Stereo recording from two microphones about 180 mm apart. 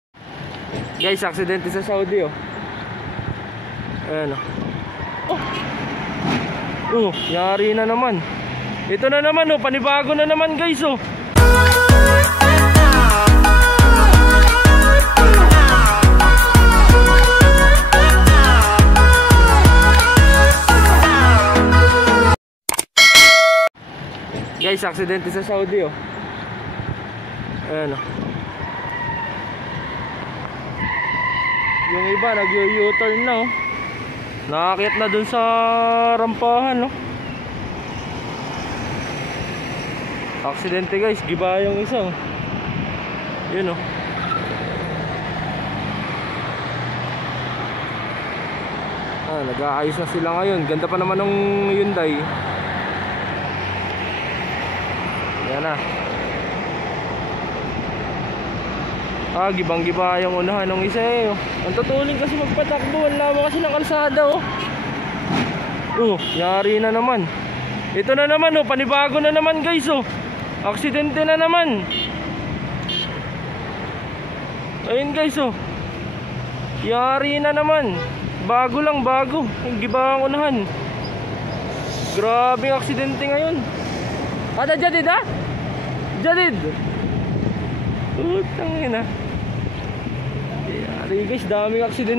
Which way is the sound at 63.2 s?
35° left (ahead or behind).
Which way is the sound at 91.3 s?
35° left (ahead or behind).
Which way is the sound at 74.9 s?
5° left (ahead or behind).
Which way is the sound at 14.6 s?
Centre (ahead or behind).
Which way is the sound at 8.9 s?
10° left (ahead or behind).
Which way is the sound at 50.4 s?
10° left (ahead or behind).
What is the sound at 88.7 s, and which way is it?
Speech, 10° left (ahead or behind).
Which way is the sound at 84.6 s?
25° left (ahead or behind).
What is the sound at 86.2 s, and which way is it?
Speech, 25° left (ahead or behind).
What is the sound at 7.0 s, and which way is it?
Speech, 15° left (ahead or behind).